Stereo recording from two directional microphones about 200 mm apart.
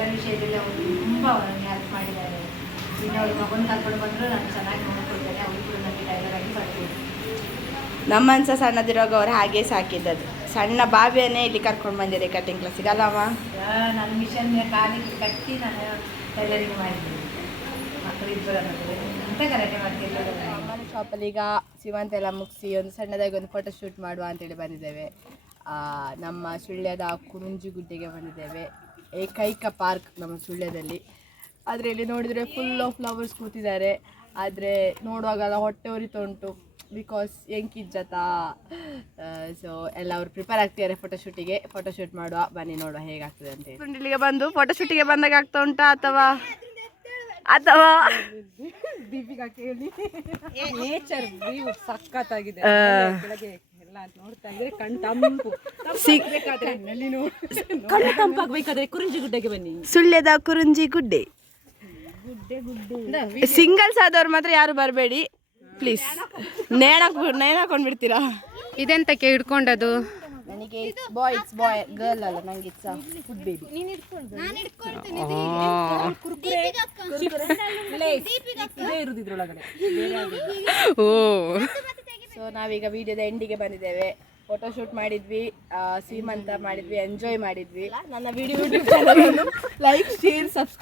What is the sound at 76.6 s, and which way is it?
Speech, 55° right (ahead or behind).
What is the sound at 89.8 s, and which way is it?
A woman's voice, 30° right (ahead or behind).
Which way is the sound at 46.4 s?
60° right (ahead or behind).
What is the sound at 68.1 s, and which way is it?
A woman's voice, 35° right (ahead or behind).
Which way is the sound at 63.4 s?
15° right (ahead or behind).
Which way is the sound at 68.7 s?
Centre (ahead or behind).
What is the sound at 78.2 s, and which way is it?
Speech, 60° right (ahead or behind).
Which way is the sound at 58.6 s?
25° right (ahead or behind).